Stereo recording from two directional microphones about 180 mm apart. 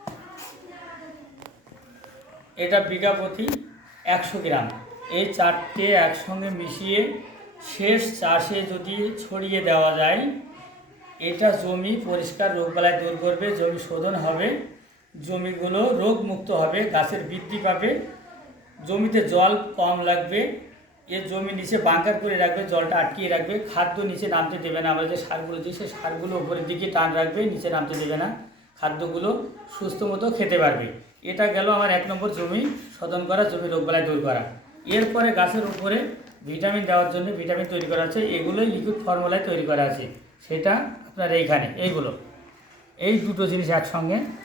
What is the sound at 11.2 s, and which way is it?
A man's voice, 40° right (ahead or behind).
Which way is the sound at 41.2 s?
25° right (ahead or behind).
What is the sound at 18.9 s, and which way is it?
A man's voice, 40° right (ahead or behind).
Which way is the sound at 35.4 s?
30° right (ahead or behind).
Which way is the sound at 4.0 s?
35° right (ahead or behind).